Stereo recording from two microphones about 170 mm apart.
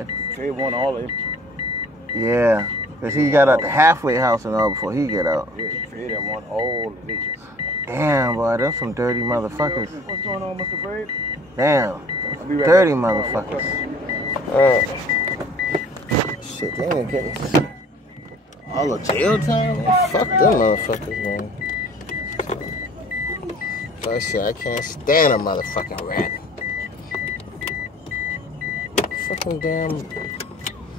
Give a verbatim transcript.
Trey won all of them. Yeah, because he got out the halfway house and all before he get out. Yeah, Trey that won all the niggas. Damn, boy, that's some dirty motherfuckers. What's going on, Mister Brave? Damn, right dirty back. motherfuckers. Uh, shit, they ain't getting all the jail time? Man, fuck them motherfuckers, man. That shit, I can't stand a motherfucking rat. Fucking damn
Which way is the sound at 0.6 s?
20° right (ahead or behind).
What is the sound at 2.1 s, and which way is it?
Speech, 15° right (ahead or behind).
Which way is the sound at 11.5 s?
15° right (ahead or behind).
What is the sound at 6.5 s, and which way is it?
Speech, 25° right (ahead or behind).